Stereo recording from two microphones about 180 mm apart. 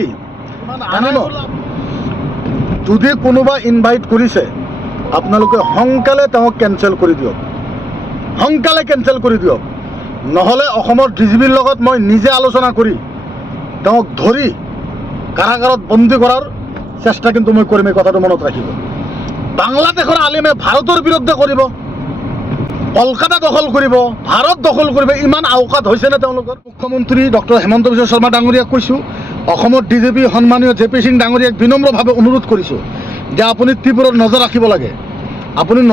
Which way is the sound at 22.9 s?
15° right (ahead or behind).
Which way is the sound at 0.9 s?
15° right (ahead or behind).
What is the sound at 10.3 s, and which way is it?
A man's voice, 15° right (ahead or behind).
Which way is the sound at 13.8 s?
15° right (ahead or behind).